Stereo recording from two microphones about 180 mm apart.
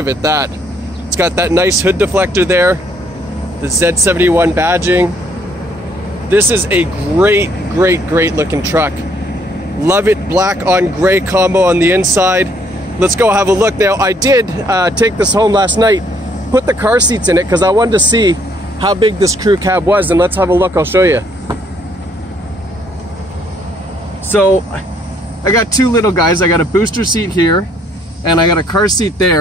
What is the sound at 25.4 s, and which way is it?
Speech, 15° left (ahead or behind).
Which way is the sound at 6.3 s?
10° right (ahead or behind).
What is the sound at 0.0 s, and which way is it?
Speech, 15° right (ahead or behind).